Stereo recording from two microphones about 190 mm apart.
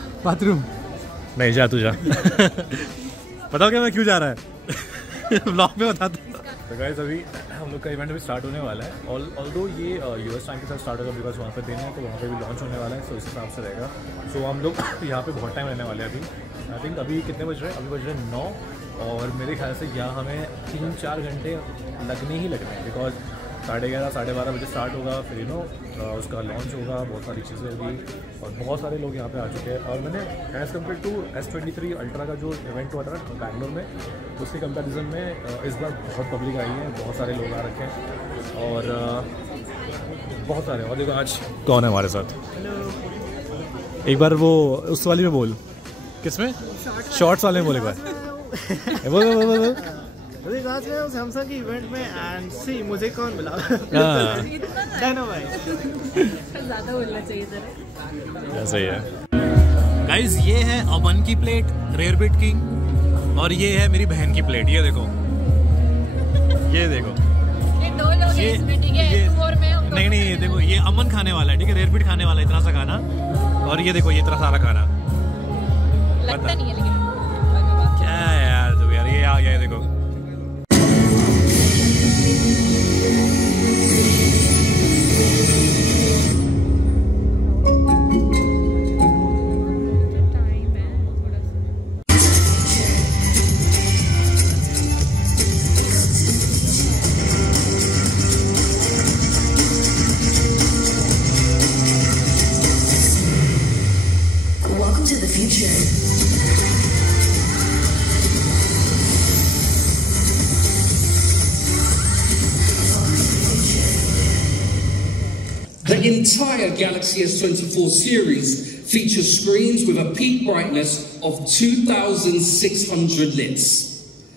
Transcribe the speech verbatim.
Bathroom नहीं जा, तू जा। बताओ क्या मैं क्यों जा रहा है ब्लॉग में बता दो। तो गाइस अभी हम लोग का इवेंट भी स्टार्ट होने वाला है। ऑल ऑल्दो ये यूएस टाइम के साथ स्टार्ट होगा बिकॉज वहाँ पे दिन है तो वहाँ पे भी लॉन्च होने वाला है, सो इस हिसाब से रहेगा। सो हम लोग यहाँ पे बहुत टाइम रहने वाले हैं। अभी आई थिंक अभी कितने बज रहे हैं? अभी बज रहे हैं नौ, और मेरे ख्याल से यहाँ हमें तीन चार घंटे लगने ही लगने हैं बिकॉज साढ़े ग्यारह साढ़े बारह बजे स्टार्ट होगा, फिर यू नो उसका लॉन्च होगा, बहुत सारी चीज़ें होगी और बहुत सारे लोग यहाँ पे आ चुके हैं। और मैंने as compare to S twenty three ultra का जो इवेंट हुआ था ना बैंगलोर में, उसके कंपैरिजन में इस बार बहुत पब्लिक आई है, बहुत सारे लोग आ रखे हैं और बहुत सारे। और देखो आज कौन है हमारे साथ? हेलो, एक बार वो उस वाली में बोल, किसमें? शॉर्ट्स वाले में बोल एक बार। बोल बोल बोल बोल। आज मैं सैमसंग के इवेंट में एंड सी मुझे कौन मिला? डायनो भाई। ज़्यादा बोलना चाहिए था। सही है। गाइस ये है अमन की प्लेट रेयरबिट की, और ये है मेरी बहन की प्लेट। ये देखो, ये देखो, ये दो लोग हैं इसमें, ठीक है? तू और मैं। नहीं नहीं, ये देखो, ये अमन खाने वाला है, ठीक है? रेयरबिट खाने वाला है इतना सा खाना, और ये देखो ये इतना सारा खाना। लगता नहीं है लेकिन क्या यार तू यार, ये आ गया देखो। The entire Galaxy S twenty-four series features screens with a peak brightness of two thousand six hundred nits.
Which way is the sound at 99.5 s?
50° left (ahead or behind).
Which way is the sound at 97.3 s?
55° left (ahead or behind).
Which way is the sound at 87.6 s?
60° left (ahead or behind).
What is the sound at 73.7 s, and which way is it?
Speech, centre (ahead or behind).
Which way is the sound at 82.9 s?
60° left (ahead or behind).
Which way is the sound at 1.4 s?
10° left (ahead or behind).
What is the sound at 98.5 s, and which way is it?
Music, 90° left.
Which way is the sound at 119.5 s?
60° left (ahead or behind).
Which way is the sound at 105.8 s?
60° left (ahead or behind).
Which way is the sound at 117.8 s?
75° left (ahead or behind).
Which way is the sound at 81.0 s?
65° left (ahead or behind).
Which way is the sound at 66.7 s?
10° right (ahead or behind).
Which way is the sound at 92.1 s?
60° left (ahead or behind).